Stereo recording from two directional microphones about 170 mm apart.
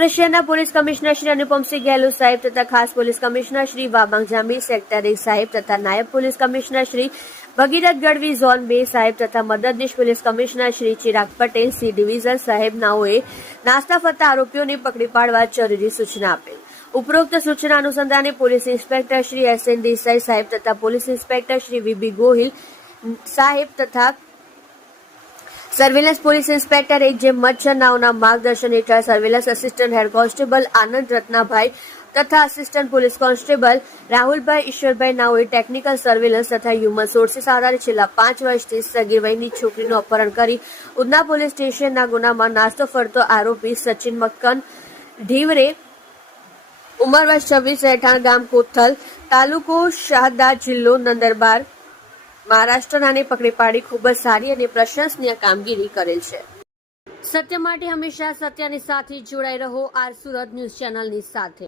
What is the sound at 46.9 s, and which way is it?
A woman's voice, 20° left (ahead or behind).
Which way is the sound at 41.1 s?
15° left (ahead or behind).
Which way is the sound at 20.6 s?
10° left (ahead or behind).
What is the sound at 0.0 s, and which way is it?
Speech, 10° left (ahead or behind).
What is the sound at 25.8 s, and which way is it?
A woman's voice, 20° left (ahead or behind).